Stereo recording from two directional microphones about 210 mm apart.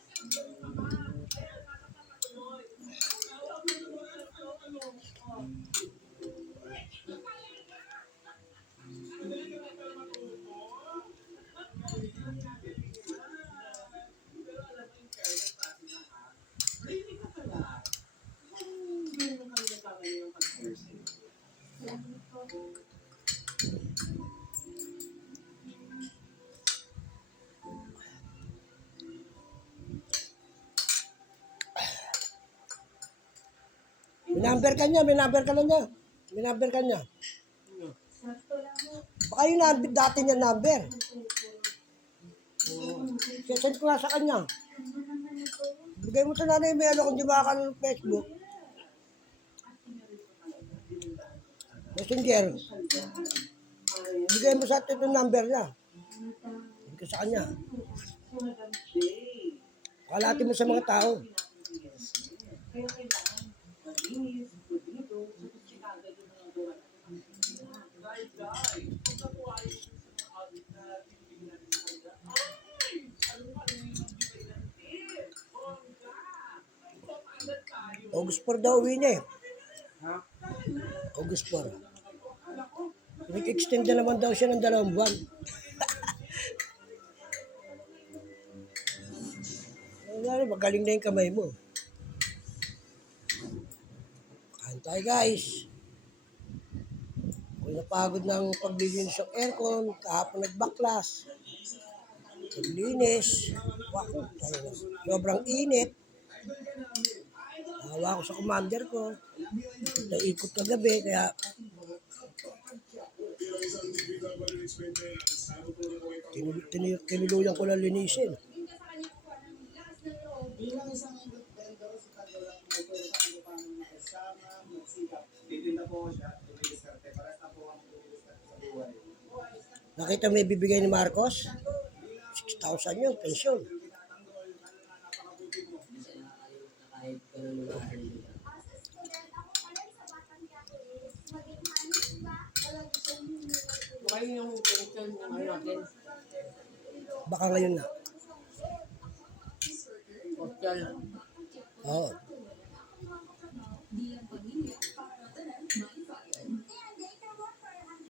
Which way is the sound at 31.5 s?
60° right (ahead or behind).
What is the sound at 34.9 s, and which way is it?
Speech, 15° right (ahead or behind).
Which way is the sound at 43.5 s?
15° right (ahead or behind).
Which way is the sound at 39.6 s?
25° right (ahead or behind).